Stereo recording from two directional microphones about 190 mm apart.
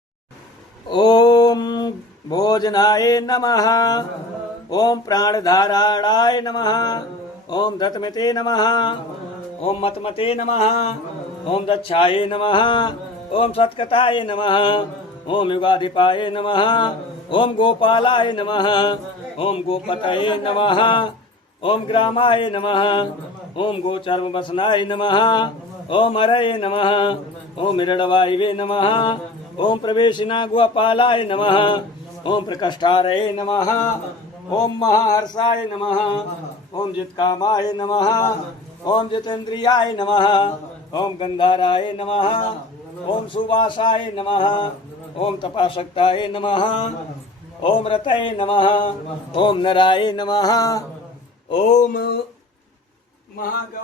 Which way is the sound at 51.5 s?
40° left (ahead or behind).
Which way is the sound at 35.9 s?
25° left (ahead or behind).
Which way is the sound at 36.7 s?
20° left (ahead or behind).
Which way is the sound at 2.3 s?
20° left (ahead or behind).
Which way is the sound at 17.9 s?
25° left (ahead or behind).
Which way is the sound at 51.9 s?
60° left (ahead or behind).